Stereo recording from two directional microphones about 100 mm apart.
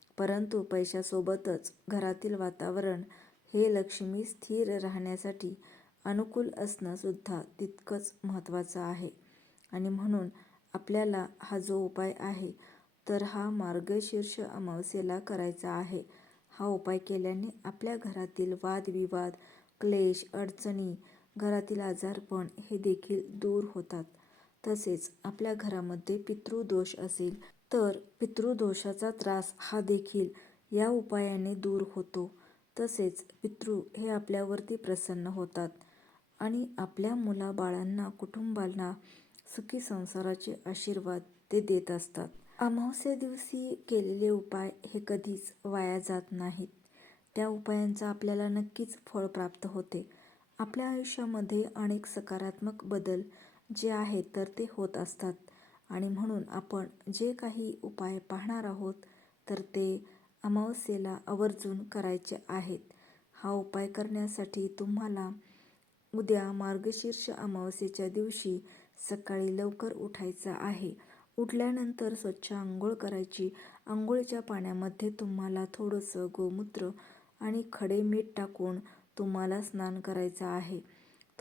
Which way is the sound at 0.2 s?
25° left (ahead or behind).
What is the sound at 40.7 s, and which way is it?
A woman's voice, 25° left (ahead or behind).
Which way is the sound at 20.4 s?
30° left (ahead or behind).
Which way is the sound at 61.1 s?
25° left (ahead or behind).